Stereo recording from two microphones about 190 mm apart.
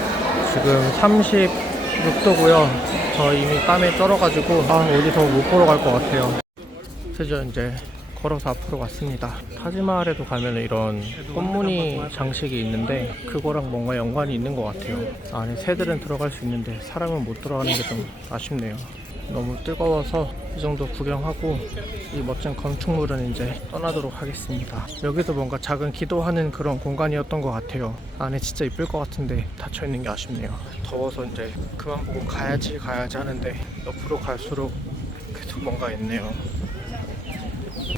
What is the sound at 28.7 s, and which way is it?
Speech, 10° right (ahead or behind).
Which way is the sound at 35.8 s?
Centre (ahead or behind).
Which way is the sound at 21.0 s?
Centre (ahead or behind).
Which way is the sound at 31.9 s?
Centre (ahead or behind).